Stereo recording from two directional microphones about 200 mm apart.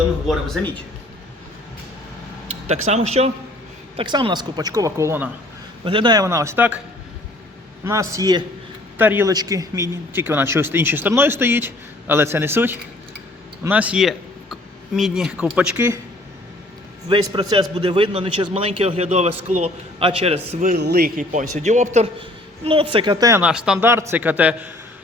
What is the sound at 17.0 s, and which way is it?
A man's voice, 20° right (ahead or behind).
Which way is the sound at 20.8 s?
50° right (ahead or behind).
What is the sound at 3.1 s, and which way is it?
A man's voice, 30° right (ahead or behind).